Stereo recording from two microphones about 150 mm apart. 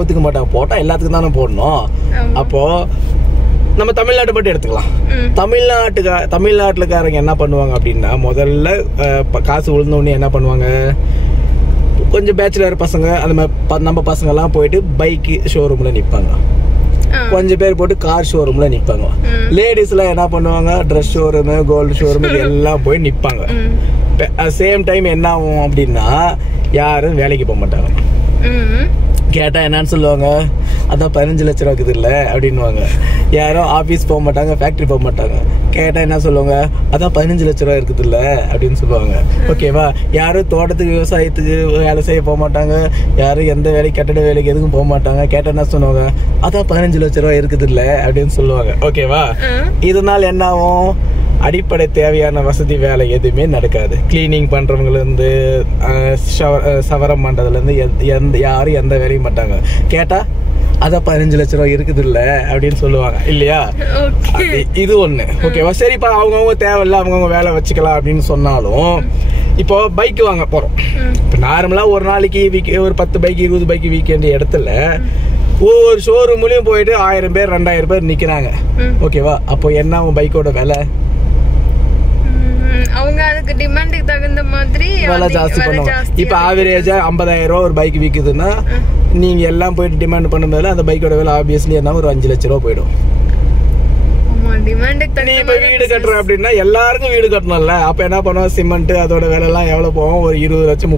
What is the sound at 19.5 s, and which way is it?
Speech, 30° right (ahead or behind).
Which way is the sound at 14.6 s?
35° right (ahead or behind).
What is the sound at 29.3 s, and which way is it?
Speech, 30° right (ahead or behind).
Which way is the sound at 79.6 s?
30° right (ahead or behind).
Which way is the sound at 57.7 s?
30° right (ahead or behind).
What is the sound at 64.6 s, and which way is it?
A man's voice, 30° right (ahead or behind).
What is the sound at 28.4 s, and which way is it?
Speech, 5° left (ahead or behind).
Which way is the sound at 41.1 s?
35° right (ahead or behind).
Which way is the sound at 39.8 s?
30° right (ahead or behind).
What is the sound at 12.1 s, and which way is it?
A man's voice, 35° right (ahead or behind).